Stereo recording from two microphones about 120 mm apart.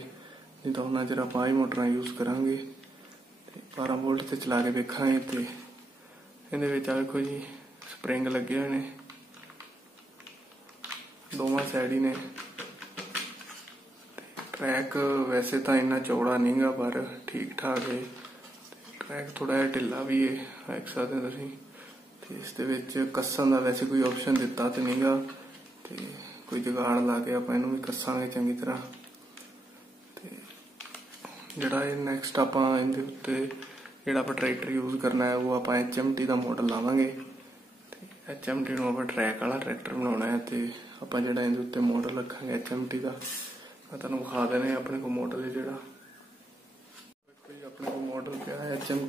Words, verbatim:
नहीं तो उन्ना चेर आपां ही मोटरां यूज करांगे। बारह वोल्ट ते चला के वेखांगे। ते इहदे विच आ देखो जी स्प्रिंग लगे हुए ने दोवां साइड ही ने। ट्रैक वैसे तो इन्ना चौड़ा नहीं गा पर ठीक ठाक है। ट्रैक थोड़ा जिहा ढिला भी है देख सकते हो तुसीं। ते इस दे विच कस्सण दा वैसे कोई ऑप्शन दिता तो नहीं गा। ते कोई जुगाड़ ला के आपां इहनूं भी कस्सांगे चंगी तरह। ते जिहड़ा ये नैक्सट आपां इहदे उत्ते जिहड़ा आपां ट्रैक्टर यूज करना है वो आपां एच एम टी का मॉडल लावांगे। एच एम टी नूं आपां ट्रैक वाला ट्रैक्टर बनाउणा है। ते आपां जिहड़ा इहदे उत्ते मॉडल रखांगे एच एम टी का मैं तुहानूं विखा देने अपने को मॉडल है जिहड़ा अपने को मॉडल पिया है एच एम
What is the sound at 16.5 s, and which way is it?
A man's voice, 20° right (ahead or behind).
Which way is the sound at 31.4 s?
15° right (ahead or behind).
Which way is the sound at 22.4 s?
30° right (ahead or behind).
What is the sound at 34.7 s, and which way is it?
Speech, 20° right (ahead or behind).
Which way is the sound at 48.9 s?
40° right (ahead or behind).